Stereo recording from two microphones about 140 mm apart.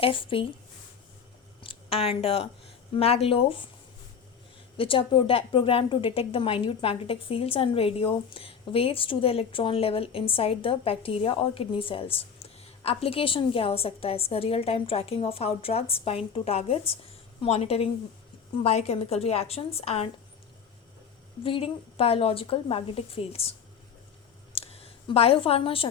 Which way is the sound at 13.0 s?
45° left (ahead or behind).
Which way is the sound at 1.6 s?
45° left (ahead or behind).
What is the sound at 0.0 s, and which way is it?
A woman's voice, 40° left (ahead or behind).